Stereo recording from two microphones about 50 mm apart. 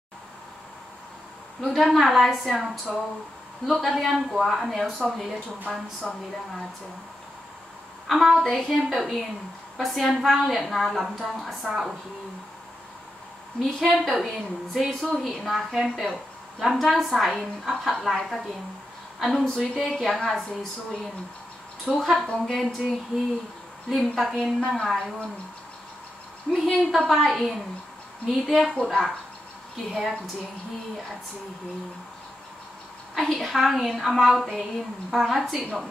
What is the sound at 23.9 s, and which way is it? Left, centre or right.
A woman's voice, centre.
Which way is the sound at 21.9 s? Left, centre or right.
Centre.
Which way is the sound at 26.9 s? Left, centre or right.
Centre.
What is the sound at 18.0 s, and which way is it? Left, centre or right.
A woman's voice, centre.